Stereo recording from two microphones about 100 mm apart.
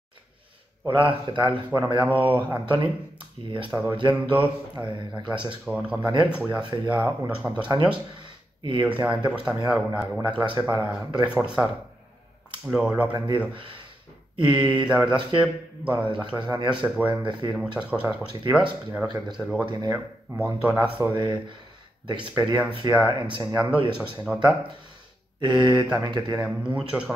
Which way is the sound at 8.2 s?
55° right (ahead or behind).